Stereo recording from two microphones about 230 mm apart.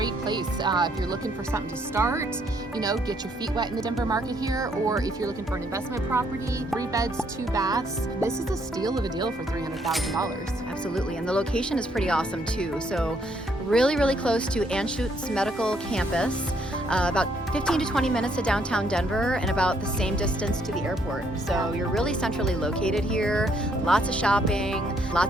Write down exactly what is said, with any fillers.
Great place uh, if you're looking for something to start, you know, get your feet wet in the Denver market here, or if you're looking for an investment property, three beds, two baths. This is a steal of a deal for three hundred thousand dollars. Absolutely, and the location is pretty awesome too. So really, really close to Anschutz Medical Campus, uh, about fifteen to twenty minutes to downtown Denver, and about the same distance to the airport. So you're really centrally located here, lots of shopping, lots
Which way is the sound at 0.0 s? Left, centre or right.
Centre.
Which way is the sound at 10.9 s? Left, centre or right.
Centre.